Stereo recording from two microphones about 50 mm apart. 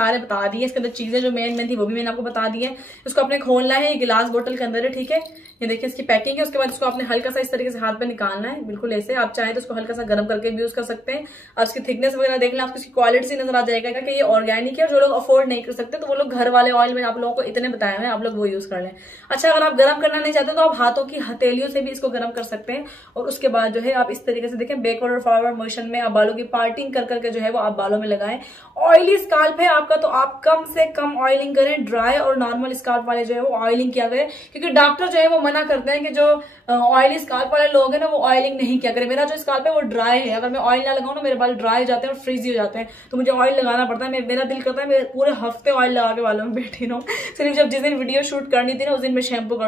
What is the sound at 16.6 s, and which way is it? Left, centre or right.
A woman's voice, left.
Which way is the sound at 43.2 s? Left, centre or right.
Left.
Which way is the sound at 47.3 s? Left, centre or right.
Left.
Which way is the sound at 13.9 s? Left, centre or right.
Left.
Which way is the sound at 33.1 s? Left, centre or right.
Left.